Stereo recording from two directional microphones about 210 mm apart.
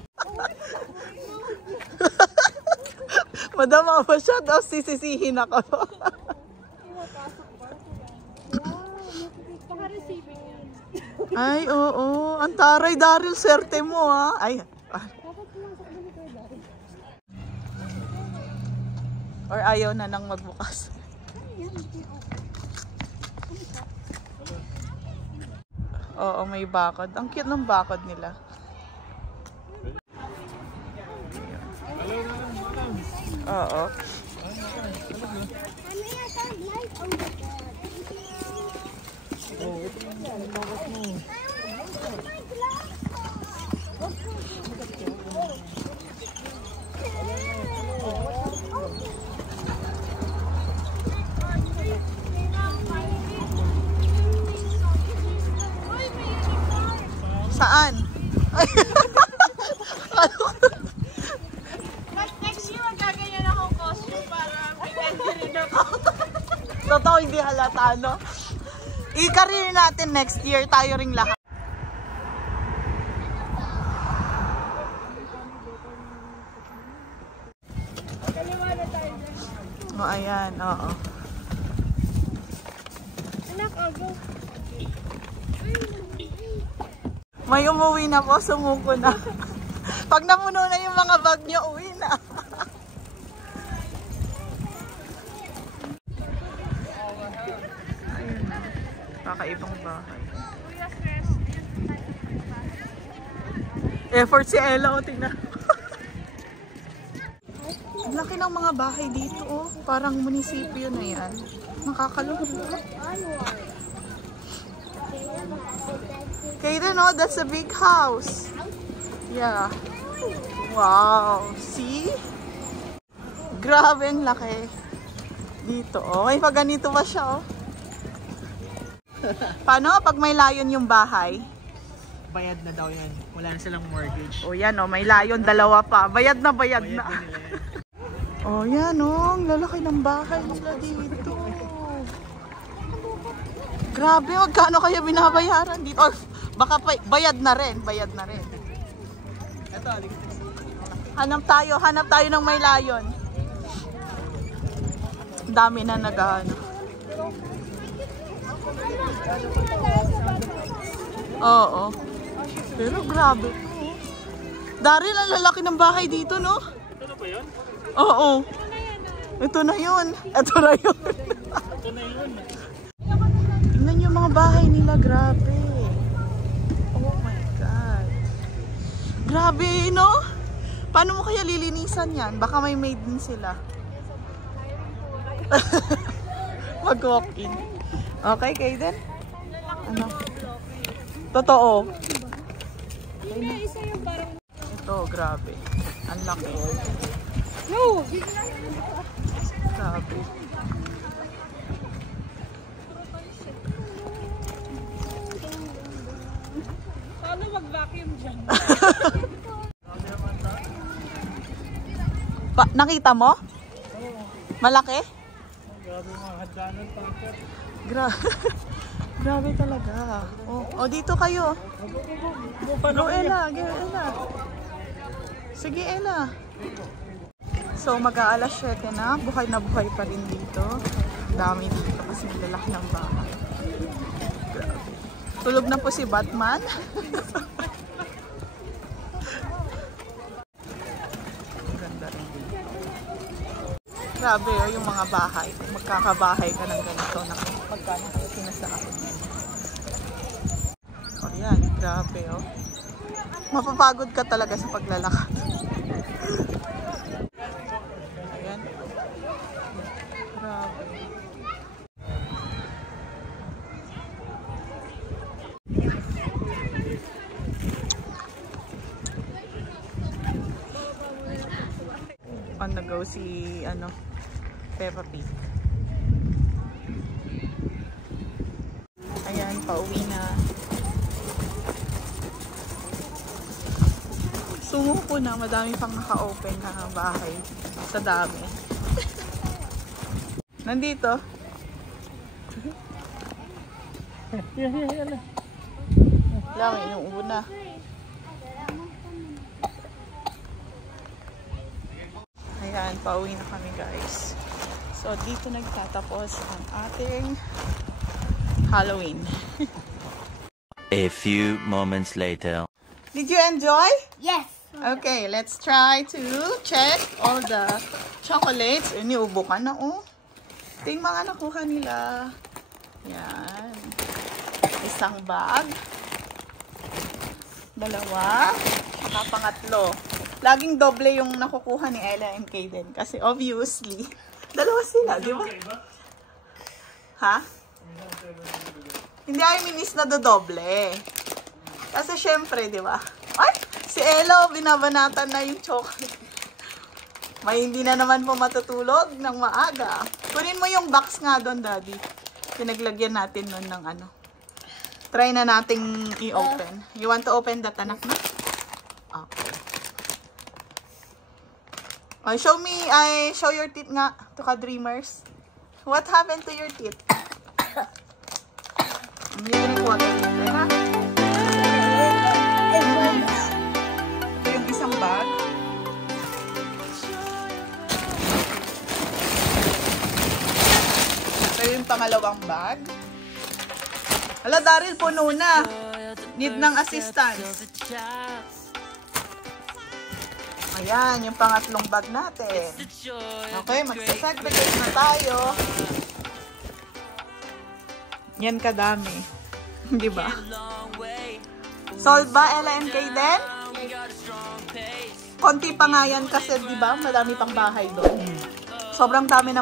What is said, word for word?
Madam, ako shut off, sisisihin ako. Ay, oo. Ang taray, Daryl, swerte mo, ha? Ay. Or ayaw na nang magbukas. Oo, may bakod. Ang cute ng bakod nila. Oo. Saan? Next year, magaganyan akong costume para pinag-rin ako. Totoo, hindi halata, no? I-career natin next year, tayo ring lahat. O, oh, ayan, oo. Anak, go. May umuwi na po, sumuko na. Pag namuno na yung mga bag niya, uwi na. Kakaibang bahay. Effort si Ella, o tingnan. Ang laki ng mga bahay dito, oh. Parang munisipyo na yan. Nakakalungkot. Kaden, no? That's a big house. Yeah. Wow. See? Grabe ang laki. Dito, oh. May pag ganito ba siya, oh? Paano? Pag may layon yung bahay? Bayad na daw yan. Wala na silang mortgage. Oh, yan, oh. May layon, dalawa pa. Bayad na, bayad, bayad na. Oh, yan, oh. Ang lalaki ng bahay nila dito. Grabe, magkano kaya binabayaran dito? Or baka bayad na rin, bayad na rin. Ito, hanap tayo, hanap tayo ng may layon. Dami na nag-ano. Oo. Pero grabe. Daryl, ang lalaki ng bahay dito, no? Ito na ba yun? Oo. Ito na yun. Ito na yun. Ito na yun. Tingnan yung mga bahay nila, grabe. Oh my God. Grabe, no? Paano mo kaya lilinisan yan? Baka may maid din sila. Mag-walk-in. Okay, Kaden? Ano? Totoo. Okay. Ito, grabe. Ang laki. No! Grabe. Paano mag-vacuum dyan? Pa nakita mo? Malaki? Grabe mga handa ng takot. Gra Grabe talaga. Oh, oh, dito kayo. Oh, Ella, Ella. Sige, Ella. So, mag-aalas siyete na. Buhay na buhay pa rin dito. Dami dito kasi nilalaki ng bahay. Tulog na po si Batman. Ganda rin dito. Grabe oh, yung mga bahay. Kung magkakabahay ka ng ganito, magkano kayo sinasakot nyo. O yan, grabe oh. Mapapagod ka talaga sa paglalakad. Ayan. Grabe. On the go si ano Peppa Pig. Ayan, pauwi na. Sumuko na, madami pang naka-open na bahay sa dami. Nandito. Lang, inuubo na. Ayan, pauwi na kami guys. So, dito nagtatapos ang ating Halloween. A few moments later. Did you enjoy? Yes. Okay, let's try to check all the chocolates. Iniubo ka na, oh. Ito yung mga nakuha nila. Yan. Isang bag. Dalawa. Saka pangatlo. Laging doble yung nakukuha ni Ella and Kaden. Kasi obviously, dalawa sila, di ba? Ha? Hindi ay minis na dodoble. Kasi syempre, di ba? Ay! Si Ella, binabanatan na yung chocolate. May hindi na naman po matutulog ng maaga. Kunin mo yung box nga doon, Daddy. Pinaglagyan natin nun ng ano. Try na nating i-open. You want to open that, anak na? Okay. Oh, show me, I show your teeth nga to ka-dreamers. What happened to your teeth? Hindi ko nakuha ka dito, ha? Ito yung isang bag. Ito yung pangalawang bag. Hala, Daryl, puno na. Need ng assistance. Ayan, yung pangatlong bag natin. Okay, magsasegregate na tayo. Yan kadami. Di ba? Solve ba, Ella and Kaden? Konti pa nga yan kasi, di ba? Madami pang bahay doon. Sobrang dami na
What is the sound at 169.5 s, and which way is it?
Speech, 15° left (ahead or behind).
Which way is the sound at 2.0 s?
15° left (ahead or behind).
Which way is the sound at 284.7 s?
30° left (ahead or behind).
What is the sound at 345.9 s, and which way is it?
Crumpling, 5° left (ahead or behind).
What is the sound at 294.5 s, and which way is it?
Speech, 5° left (ahead or behind).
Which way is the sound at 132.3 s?
45° left (ahead or behind).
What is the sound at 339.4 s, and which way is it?
Speech, 15° left (ahead or behind).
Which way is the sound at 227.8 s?
5° left (ahead or behind).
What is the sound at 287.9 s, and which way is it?
Speech, 20° left (ahead or behind).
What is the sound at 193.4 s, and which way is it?
Speech, 35° left (ahead or behind).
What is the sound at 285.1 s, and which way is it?
Speech, 20° left (ahead or behind).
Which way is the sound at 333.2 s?
20° left (ahead or behind).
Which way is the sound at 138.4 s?
10° left (ahead or behind).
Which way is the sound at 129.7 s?
Centre (ahead or behind).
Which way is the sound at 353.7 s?
15° left (ahead or behind).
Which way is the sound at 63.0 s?
25° left (ahead or behind).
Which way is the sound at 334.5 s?
Centre (ahead or behind).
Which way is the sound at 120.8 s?
15° left (ahead or behind).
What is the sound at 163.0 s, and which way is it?
Speech, 5° left (ahead or behind).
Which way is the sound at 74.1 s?
30° left (ahead or behind).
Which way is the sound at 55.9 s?
25° left (ahead or behind).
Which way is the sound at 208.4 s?
5° left (ahead or behind).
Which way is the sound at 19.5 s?
10° left (ahead or behind).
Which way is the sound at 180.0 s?
30° left (ahead or behind).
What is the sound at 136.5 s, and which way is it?
A woman's voice, centre (ahead or behind).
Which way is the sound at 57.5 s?
15° left (ahead or behind).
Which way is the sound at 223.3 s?
10° left (ahead or behind).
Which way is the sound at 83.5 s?
50° left (ahead or behind).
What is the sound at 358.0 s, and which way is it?
Crumpling, centre (ahead or behind).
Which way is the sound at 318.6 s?
25° left (ahead or behind).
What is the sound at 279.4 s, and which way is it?
Clip-clop, 15° left (ahead or behind).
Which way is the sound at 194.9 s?
5° left (ahead or behind).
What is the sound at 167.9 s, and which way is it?
A woman's voice, 25° left (ahead or behind).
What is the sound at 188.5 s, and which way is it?
Speech, 30° left (ahead or behind).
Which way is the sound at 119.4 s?
15° left (ahead or behind).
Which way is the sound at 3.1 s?
Centre (ahead or behind).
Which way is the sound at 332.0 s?
35° left (ahead or behind).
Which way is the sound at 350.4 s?
15° left (ahead or behind).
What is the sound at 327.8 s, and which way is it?
Speech, centre (ahead or behind).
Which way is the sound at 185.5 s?
10° left (ahead or behind).